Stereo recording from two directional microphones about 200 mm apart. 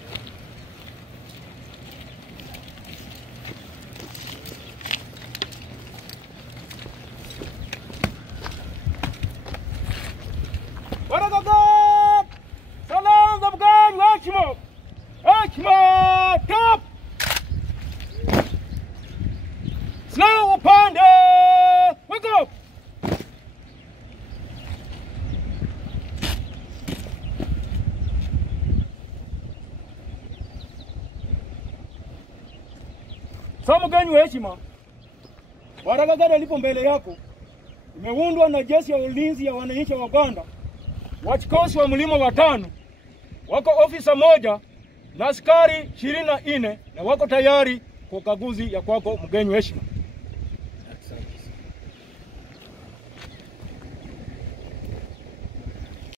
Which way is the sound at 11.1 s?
30° right (ahead or behind).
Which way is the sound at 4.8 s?
40° left (ahead or behind).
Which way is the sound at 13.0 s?
25° right (ahead or behind).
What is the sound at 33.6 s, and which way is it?
Speech, 10° right (ahead or behind).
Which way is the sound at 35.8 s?
40° right (ahead or behind).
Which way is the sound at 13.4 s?
15° right (ahead or behind).